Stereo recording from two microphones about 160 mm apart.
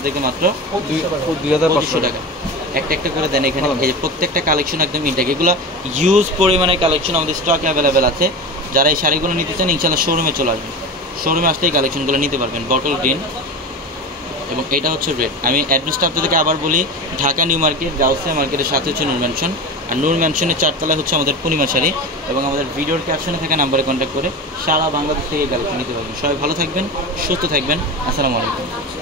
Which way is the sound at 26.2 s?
65° right (ahead or behind).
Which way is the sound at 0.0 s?
65° right (ahead or behind).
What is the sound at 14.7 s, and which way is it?
Speech, 65° right (ahead or behind).